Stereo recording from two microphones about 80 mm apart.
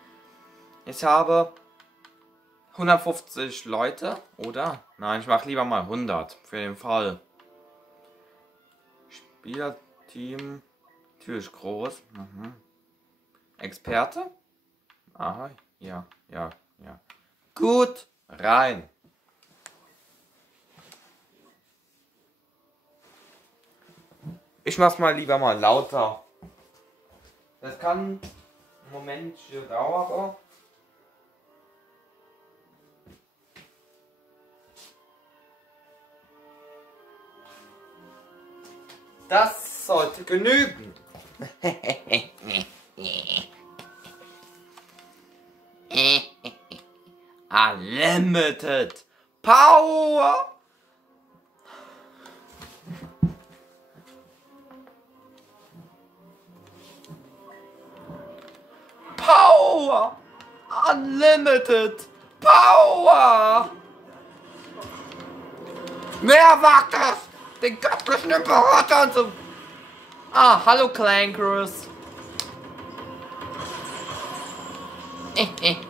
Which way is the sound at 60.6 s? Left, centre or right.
Centre.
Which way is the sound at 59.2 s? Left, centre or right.
Centre.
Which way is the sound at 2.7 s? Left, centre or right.
Centre.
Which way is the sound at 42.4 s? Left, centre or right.
Right.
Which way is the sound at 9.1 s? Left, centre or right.
Centre.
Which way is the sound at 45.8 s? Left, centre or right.
Centre.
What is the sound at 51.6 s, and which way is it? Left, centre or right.
Music, centre.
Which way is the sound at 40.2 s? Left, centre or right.
Left.